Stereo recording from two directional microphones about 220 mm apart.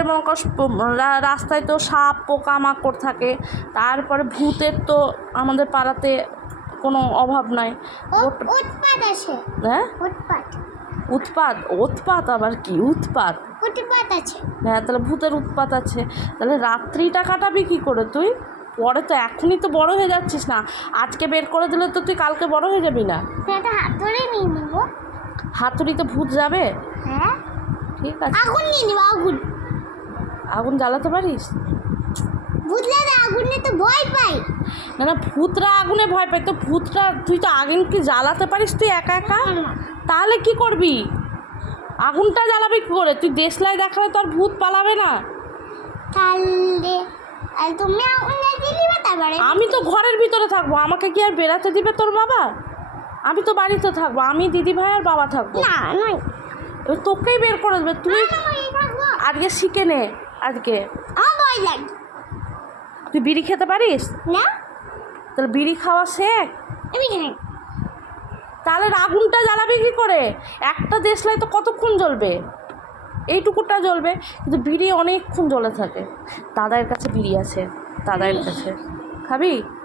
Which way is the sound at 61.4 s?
30° left (ahead or behind).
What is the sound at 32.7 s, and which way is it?
A child's voice, 45° left (ahead or behind).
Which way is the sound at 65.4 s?
10° left (ahead or behind).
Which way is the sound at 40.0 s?
15° left (ahead or behind).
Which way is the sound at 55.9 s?
5° right (ahead or behind).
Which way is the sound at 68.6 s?
15° left (ahead or behind).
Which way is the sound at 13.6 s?
65° left (ahead or behind).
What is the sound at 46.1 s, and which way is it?
A woman's voice, 10° left (ahead or behind).